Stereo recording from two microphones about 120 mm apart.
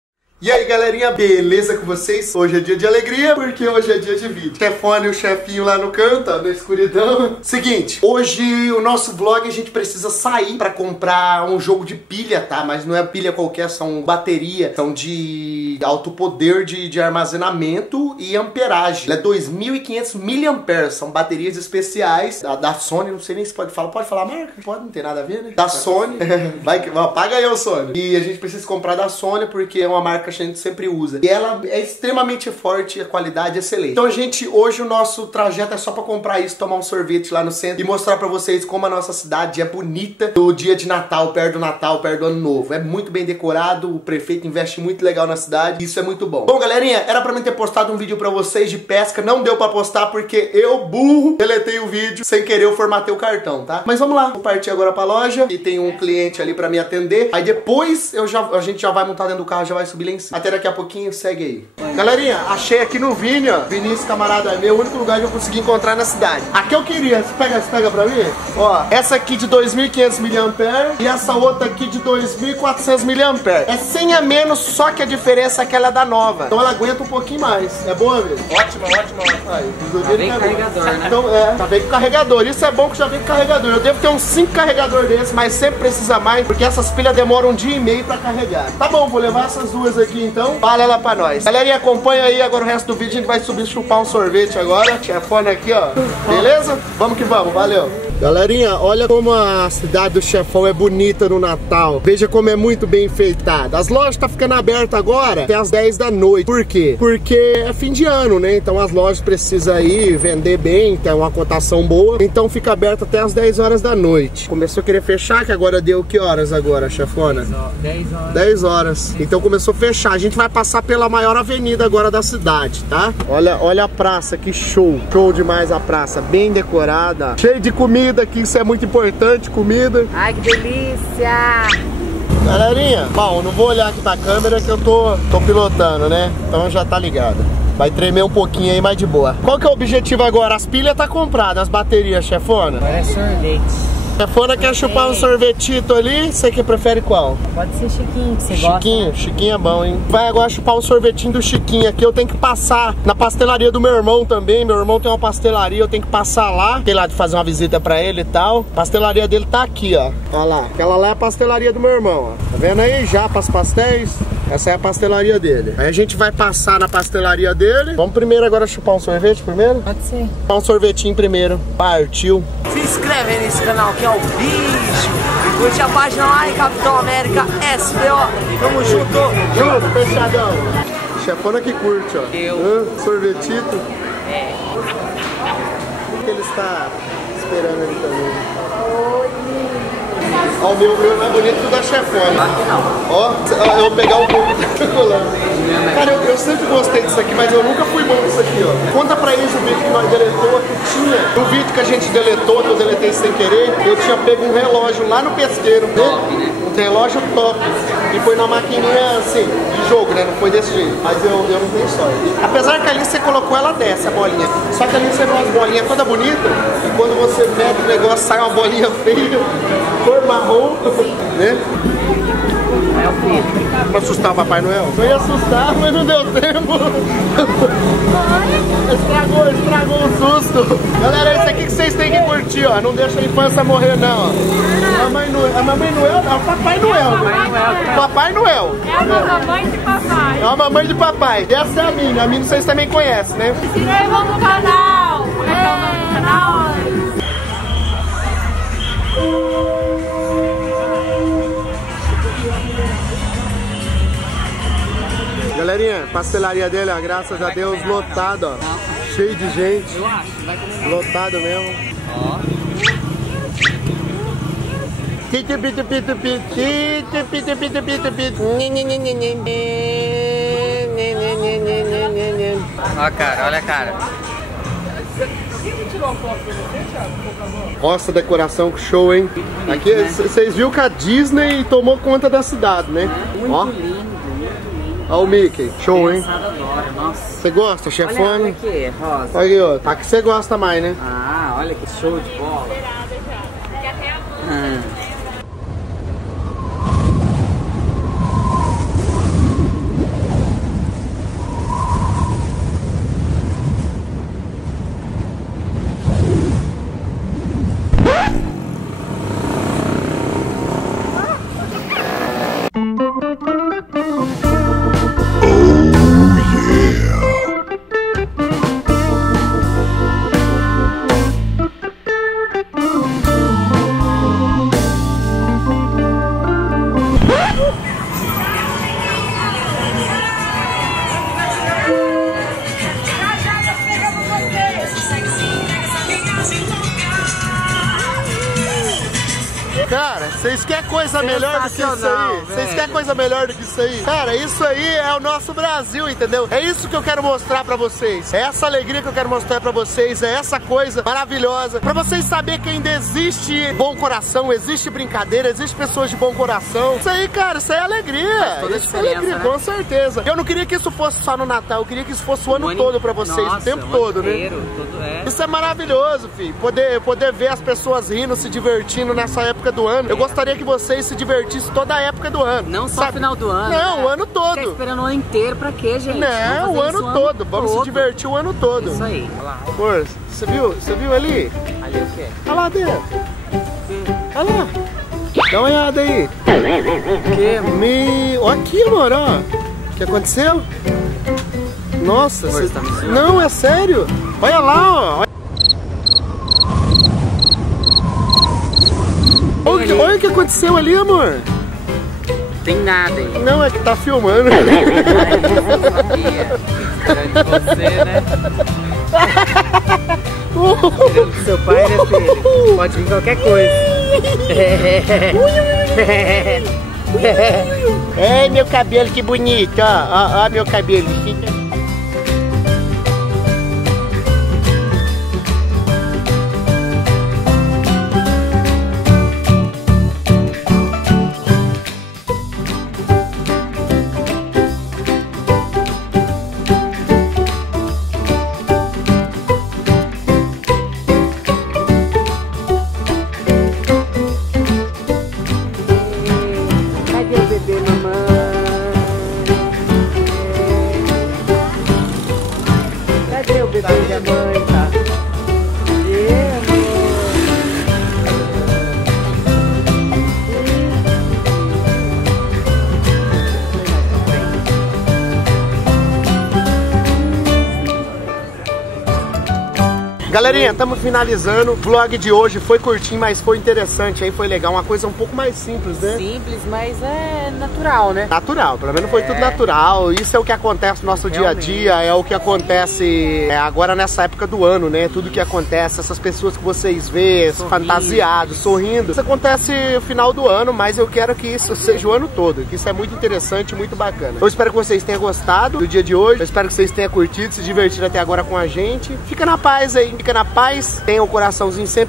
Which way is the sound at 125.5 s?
20° right (ahead or behind).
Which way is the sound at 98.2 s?
10° right (ahead or behind).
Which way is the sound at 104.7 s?
5° right (ahead or behind).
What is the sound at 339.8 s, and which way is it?
Speech, 10° right (ahead or behind).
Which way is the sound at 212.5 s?
5° left (ahead or behind).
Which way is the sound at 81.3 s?
5° left (ahead or behind).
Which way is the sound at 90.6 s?
5° left (ahead or behind).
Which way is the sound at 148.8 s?
5° left (ahead or behind).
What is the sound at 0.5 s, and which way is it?
Speech, centre (ahead or behind).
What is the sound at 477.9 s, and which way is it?
Speech, 5° right (ahead or behind).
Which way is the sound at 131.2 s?
Centre (ahead or behind).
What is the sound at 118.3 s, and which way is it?
Speech, 5° right (ahead or behind).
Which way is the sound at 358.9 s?
5° right (ahead or behind).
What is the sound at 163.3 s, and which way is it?
Speech, 40° right (ahead or behind).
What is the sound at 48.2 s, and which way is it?
Speech, centre (ahead or behind).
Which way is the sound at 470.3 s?
5° left (ahead or behind).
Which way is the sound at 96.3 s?
5° left (ahead or behind).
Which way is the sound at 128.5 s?
30° right (ahead or behind).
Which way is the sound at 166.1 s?
20° right (ahead or behind).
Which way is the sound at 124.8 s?
25° right (ahead or behind).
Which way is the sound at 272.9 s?
Centre (ahead or behind).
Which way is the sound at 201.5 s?
5° left (ahead or behind).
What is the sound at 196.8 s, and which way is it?
Speech, 5° left (ahead or behind).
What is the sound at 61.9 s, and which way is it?
Speech, centre (ahead or behind).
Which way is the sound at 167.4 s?
10° right (ahead or behind).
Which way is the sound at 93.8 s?
5° left (ahead or behind).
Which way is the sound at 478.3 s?
10° left (ahead or behind).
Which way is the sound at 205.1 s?
5° left (ahead or behind).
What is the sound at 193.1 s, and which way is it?
Speech, 5° left (ahead or behind).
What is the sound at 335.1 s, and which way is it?
Music, 5° right (ahead or behind).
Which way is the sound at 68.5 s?
10° left (ahead or behind).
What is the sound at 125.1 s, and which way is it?
Speech, 45° right (ahead or behind).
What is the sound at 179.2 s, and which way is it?
Speech, 10° left (ahead or behind).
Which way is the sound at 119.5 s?
5° right (ahead or behind).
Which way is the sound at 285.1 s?
Centre (ahead or behind).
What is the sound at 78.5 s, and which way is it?
Speech, centre (ahead or behind).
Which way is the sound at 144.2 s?
Centre (ahead or behind).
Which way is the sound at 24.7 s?
Centre (ahead or behind).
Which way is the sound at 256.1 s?
15° right (ahead or behind).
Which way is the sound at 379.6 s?
5° left (ahead or behind).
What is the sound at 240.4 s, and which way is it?
Speech, 10° left (ahead or behind).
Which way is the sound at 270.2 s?
5° right (ahead or behind).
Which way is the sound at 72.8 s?
5° left (ahead or behind).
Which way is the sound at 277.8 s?
5° right (ahead or behind).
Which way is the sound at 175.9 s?
5° left (ahead or behind).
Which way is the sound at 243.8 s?
10° right (ahead or behind).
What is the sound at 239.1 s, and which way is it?
Music, 5° right (ahead or behind).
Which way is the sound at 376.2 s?
5° right (ahead or behind).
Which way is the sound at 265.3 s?
10° right (ahead or behind).